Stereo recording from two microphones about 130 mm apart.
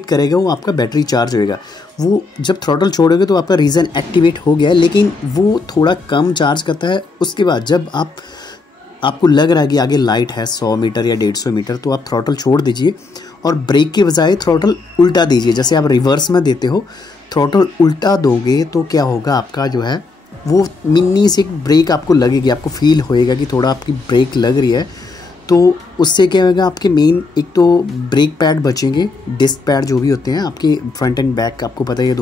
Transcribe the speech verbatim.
करेगा वो आपका बैटरी चार्ज होएगा। वो जब थ्रॉटल छोड़ोगे तो आपका रीजन एक्टिवेट हो गया है, लेकिन वो थोड़ा कम चार्ज करता है। उसके बाद जब आप आपको लग रहा है कि आगे लाइट है सौ मीटर या डेढ़ सौ मीटर, तो आप थ्रॉटल छोड़ दीजिए और ब्रेक के बजाय थ्रॉटल उल्टा दीजिए। जैसे आप रिवर्स में देते हो, थ्रॉटल उल्टा दोगे तो क्या होगा, आपका जो है वो मिनी से ब्रेक आपको लगेगी, आपको फील होएगा कि थोड़ा आपकी ब्रेक लग रही है। तो उससे क्या होगा, आपके मेन एक तो ब्रेक पैड बचेंगे, डिस्क पैड जो भी होते हैं आपके फ्रंट एंड बैक, आपको पता है ये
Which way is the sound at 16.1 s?
35° left (ahead or behind).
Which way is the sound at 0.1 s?
30° left (ahead or behind).